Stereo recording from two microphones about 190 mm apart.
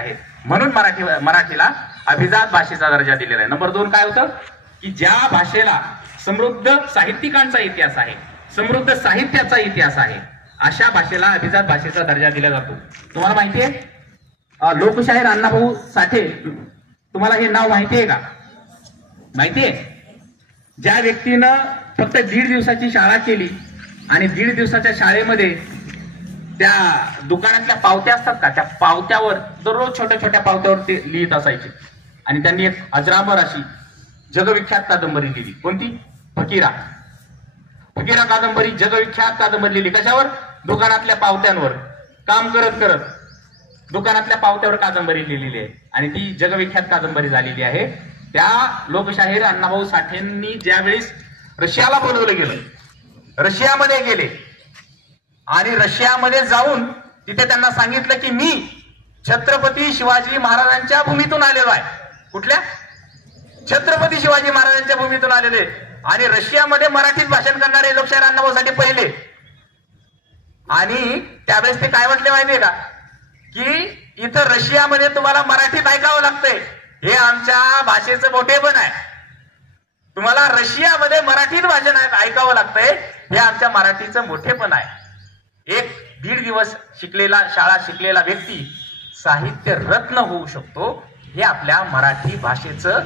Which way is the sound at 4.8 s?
35° right (ahead or behind).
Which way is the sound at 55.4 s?
15° right (ahead or behind).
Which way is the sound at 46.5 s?
25° right (ahead or behind).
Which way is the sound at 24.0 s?
60° left (ahead or behind).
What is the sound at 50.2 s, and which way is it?
Speech, 40° right (ahead or behind).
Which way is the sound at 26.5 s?
50° left (ahead or behind).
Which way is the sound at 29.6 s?
20° right (ahead or behind).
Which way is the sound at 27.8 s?
15° left (ahead or behind).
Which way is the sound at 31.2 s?
25° right (ahead or behind).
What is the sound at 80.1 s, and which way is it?
A man's voice, 15° right (ahead or behind).